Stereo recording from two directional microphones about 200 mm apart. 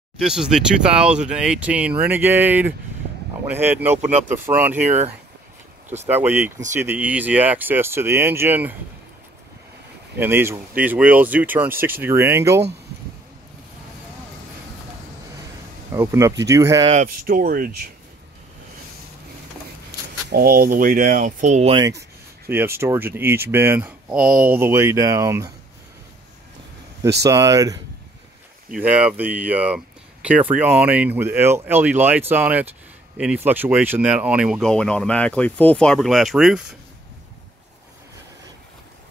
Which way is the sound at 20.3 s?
50° right (ahead or behind).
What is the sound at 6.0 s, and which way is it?
Speech, 10° right (ahead or behind).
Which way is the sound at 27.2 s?
15° right (ahead or behind).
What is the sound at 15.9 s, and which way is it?
Speech, 15° right (ahead or behind).